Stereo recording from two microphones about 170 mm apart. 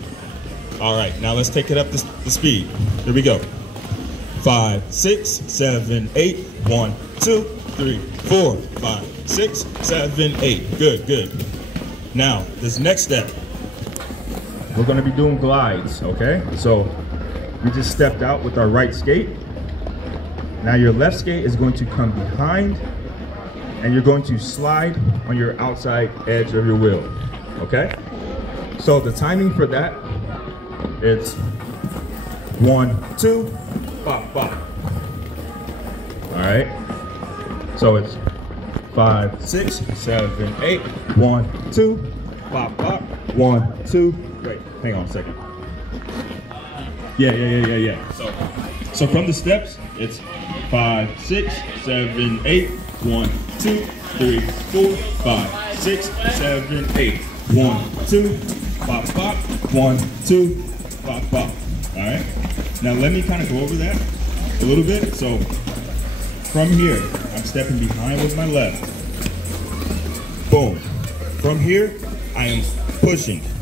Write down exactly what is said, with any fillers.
All right, now let's take it up the, the speed. Here we go. Five, six, seven, eight. One, two, three, four, five, six, seven, eight. Good, good. Now, this next step, we're gonna be doing glides, okay? So we just stepped out with our right skate. Now your left skate is going to come behind and you're going to slide on your outside edge of your wheel, okay? So the timing for that, it's one, two, pop, pop. All right, so it's five, six, seven, eight, one, two, pop, pop, one, two, wait, hang on a second. Yeah, yeah, yeah, yeah, yeah. So, so from the steps, it's five, six, seven, eight, one, two, three, four, five, six, seven, eight, one, two, pop, pop, one, two, pop, pop. All right. Now let me kind of go over that a little bit. So from here, I'm stepping behind with my left. Boom. From here, I am pushing.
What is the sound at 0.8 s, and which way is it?
A man's voice, 65° left (ahead or behind).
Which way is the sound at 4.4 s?
70° left (ahead or behind).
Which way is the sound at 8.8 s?
70° left (ahead or behind).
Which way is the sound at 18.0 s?
90° left.